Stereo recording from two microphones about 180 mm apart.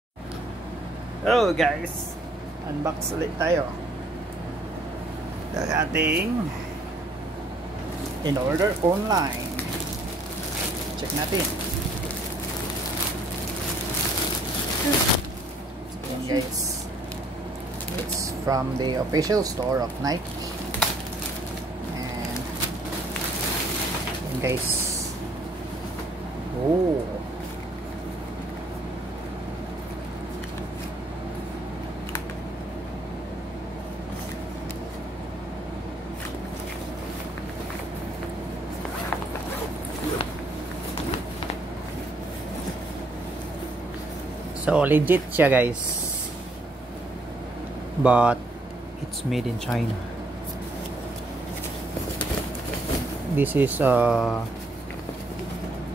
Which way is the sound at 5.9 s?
5° right (ahead or behind).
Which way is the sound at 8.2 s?
20° right (ahead or behind).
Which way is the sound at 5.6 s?
20° right (ahead or behind).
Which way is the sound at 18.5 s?
20° right (ahead or behind).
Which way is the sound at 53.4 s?
10° right (ahead or behind).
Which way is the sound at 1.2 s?
Centre (ahead or behind).